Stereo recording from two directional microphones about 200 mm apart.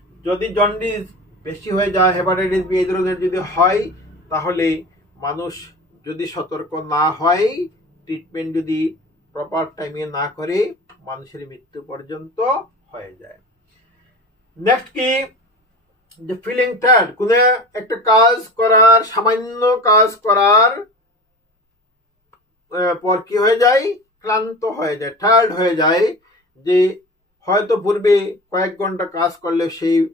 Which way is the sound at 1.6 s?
20° left (ahead or behind).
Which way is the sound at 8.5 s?
15° left (ahead or behind).